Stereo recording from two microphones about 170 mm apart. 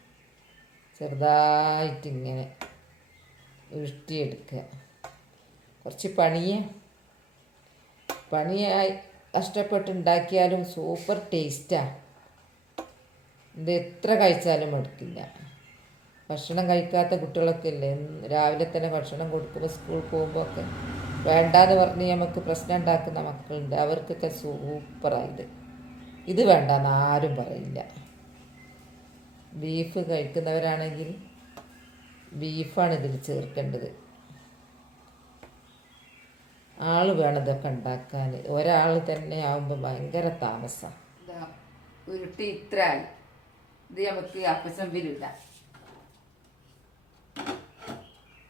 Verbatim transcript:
ചെറുതായിട്ടിങ്ങനെ ഉരുട്ടിയെടുക്കുക. കുറച്ച് പണിയെ പണിയായി കഷ്ടപ്പെട്ടുണ്ടാക്കിയാലും സൂപ്പർ ടേസ്റ്റാണ്. ഇത് എത്ര കഴിച്ചാലും മടുക്കില്ല. ഭക്ഷണം കഴിക്കാത്ത കുട്ടികളൊക്കെ ഇല്ലേ, രാവിലെ തന്നെ ഭക്ഷണം കൊടുക്കുമ്പോൾ സ്കൂളിൽ പോകുമ്പോൾ ഒക്കെ വേണ്ടാന്ന് പറഞ്ഞ് നമുക്ക് പ്രശ്നം ഉണ്ടാക്കുന്ന മക്കളുണ്ട്. അവർക്കൊക്കെ സൂപ്പറായത്. ഇത് വേണ്ടാന്ന് ആരും പറയില്ല. ബീഫ് കഴിക്കുന്നവരാണെങ്കിൽ ബീഫാണ് ഇതിൽ ചേർക്കേണ്ടത്. ആൾ വേണം ഇതൊക്കെ ഉണ്ടാക്കാൻ. ഒരാൾ തന്നെ ആകുമ്പോൾ ഭയങ്കര താമസം. ഉരുട്ടി ഇത്രയായി. ഇത് നമുക്ക് അപ്പച്ചമ്പിലില്ല.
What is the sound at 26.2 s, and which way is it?
A woman's voice, 30° left (ahead or behind).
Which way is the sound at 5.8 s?
30° left (ahead or behind).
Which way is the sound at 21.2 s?
30° left (ahead or behind).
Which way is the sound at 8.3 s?
30° left (ahead or behind).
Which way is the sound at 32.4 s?
30° left (ahead or behind).